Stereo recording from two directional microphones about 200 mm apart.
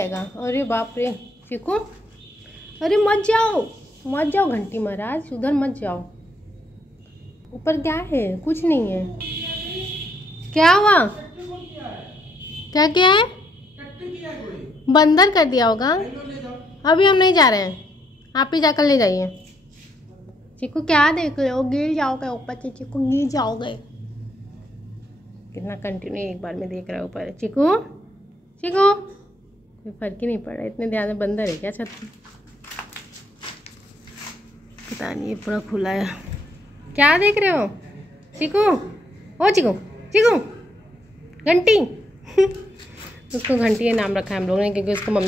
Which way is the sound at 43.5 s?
5° right (ahead or behind).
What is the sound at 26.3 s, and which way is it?
A woman's voice, centre (ahead or behind).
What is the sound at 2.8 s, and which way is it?
A woman's voice, centre (ahead or behind).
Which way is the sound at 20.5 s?
5° left (ahead or behind).